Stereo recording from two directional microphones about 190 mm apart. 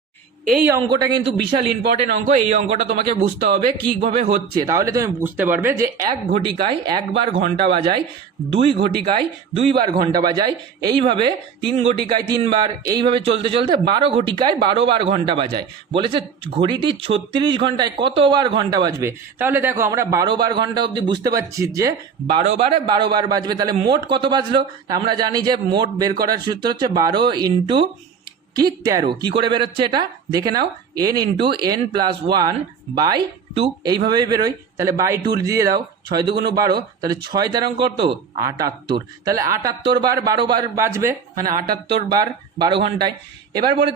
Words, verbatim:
এই অঙ্কটা কিন্তু বিশাল ইম্পর্টেন্ট অঙ্ক। এই অঙ্কটা তোমাকে বুঝতে হবে কীভাবে হচ্ছে, তাহলে তুমি বুঝতে পারবে যে এক ঘটিকায় একবার ঘন্টা বাজায়, দুই ঘটিকায় দুইবার ঘন্টা বাজায়, এইভাবে তিন ঘটিকায় তিনবার, এইভাবে চলতে চলতে বারো ঘটিকায় বারো বার ঘন্টা বাজায়। বলেছে ঘড়িটি ছত্রিশ ঘন্টায় কতবার ঘন্টা বাজবে। তাহলে দেখো আমরা বারো বার ঘন্টা অবধি বুঝতে পারছি যে বারো বারে বারো বার বাজবে, তাহলে মোট কত বাজলো। আমরা জানি যে মোট বের করার সূত্র হচ্ছে বারো ইন্টু কি তেরো। কি করে বেরোচ্ছে এটা দেখে নাও, N into N plus one by two, এইভাবেই বেরোয়। তাহলে বাই টু দিয়ে দাও, ছয় দুগুণ বারো, তাহলে ছয় তেরো কত আটাত্তর। তাহলে আটাত্তর বার বারো বার বাজবে, মানে আটাত্তর বার বারো ঘন্টায়। এবার বলে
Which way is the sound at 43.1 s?
55° right (ahead or behind).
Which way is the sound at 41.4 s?
45° right (ahead or behind).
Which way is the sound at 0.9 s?
20° right (ahead or behind).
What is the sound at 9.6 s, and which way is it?
A man's voice, 25° right (ahead or behind).